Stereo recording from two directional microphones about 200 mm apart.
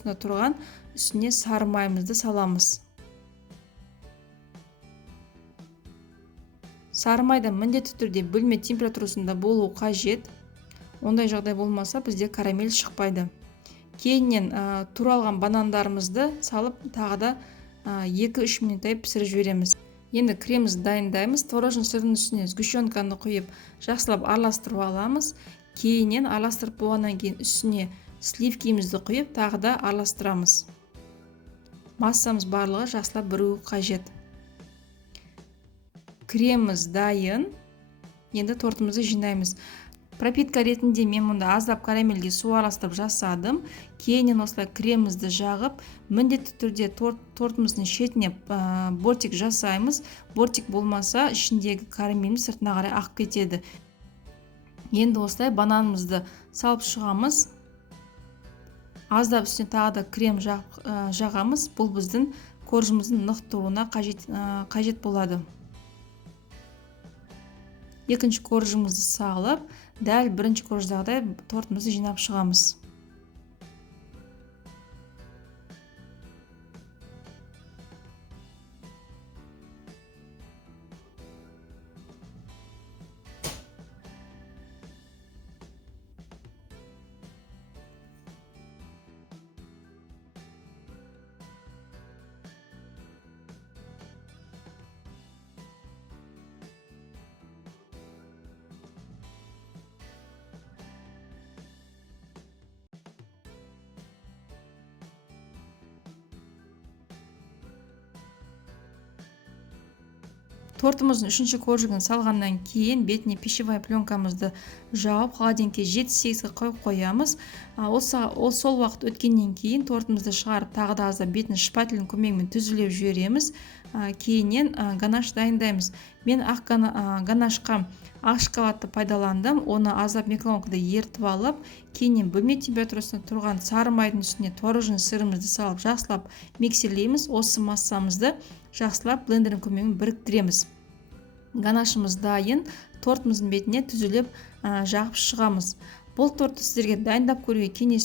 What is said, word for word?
тұрған үстіне сары майымызды саламыз. Сары майда міндетті түрде бөлме температурасында болу қажет. Ондай жағдай болмаса бізде карамель шықпайды. Кейіннен туралған банандарымызды салып тағы да екі-үш минуттай пісіріп жібереміз. Енді кремімізді дайындаймыз. Творожный сырдың үстіне сгущенканы құйып жақсылап араластырып аламыз. Кейіннен араластырып болғаннан кейін үстіне сливкимізді құйып тағы да араластырамыз. Массамыз барлығы жақсылап бірігу қажет. Креміміз дайын. Енді тортымызды жинаймыз. Пропитка ретінде мен мұнда аздап карамельге су араластырып жасадым. Кейіннен осылай кремімізді жағып, міндетті түрде торт, тортымыздың шетіне ә, бортик жасаймыз. Бортик болмаса, ішіндегі карамельіміз сыртына қарай ағып кетеді. Енді осылай бананымызды салып шығамыз. Аздап үстіне тағы да крем жақ, ә, жағамыз. Бұл біздің коржымыздың нық тұруына қажет, ә, қажет болады. Екінші коржымызды салып, дәл бірінші корждағыдай тортымызды жинап шығамыз. Тортымыздың үшінші коржығын салғаннан кейін бетіне пищевая пленкамызды жауып холодильникке жеті-сегізге қойып қоямыз. Ол сол уақыт өткеннен кейін тортымызды шығарып тағы да аздап бетін шпательдің көмегімен түзілеп жібереміз. Кейіннен ганаш дайындаймыз. Мен ақ ганашқа ақ шоколадты пайдаландым. Оны аздап микроволновкада ерітіп алып, кейіннен бөлме температурасында тұрған сары майдың үстіне творожный сырымызды салып жақсылап миксерлейміз. Осы массамызды жақсылап блендердің көмегімен біріктіреміз. Ганашымыз дайын, тортымыздың бетіне түзіліп жағып шығамыз. Бұл тортты сіздерге дайындап көруге кеңес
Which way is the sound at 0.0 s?
45° left (ahead or behind).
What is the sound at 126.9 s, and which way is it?
A woman's voice, 50° left (ahead or behind).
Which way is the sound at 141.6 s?
50° left (ahead or behind).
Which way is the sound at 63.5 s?
45° left (ahead or behind).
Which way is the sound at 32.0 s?
45° left (ahead or behind).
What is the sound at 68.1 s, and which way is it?
Speech, 45° left (ahead or behind).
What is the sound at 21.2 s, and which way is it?
A woman's voice, 45° left (ahead or behind).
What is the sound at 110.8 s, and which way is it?
Speech, 50° left (ahead or behind).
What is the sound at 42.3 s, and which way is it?
Speech, 45° left (ahead or behind).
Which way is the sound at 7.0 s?
45° left (ahead or behind).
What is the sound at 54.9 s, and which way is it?
Speech, 45° left (ahead or behind).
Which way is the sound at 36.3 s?
45° left (ahead or behind).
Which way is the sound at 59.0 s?
45° left (ahead or behind).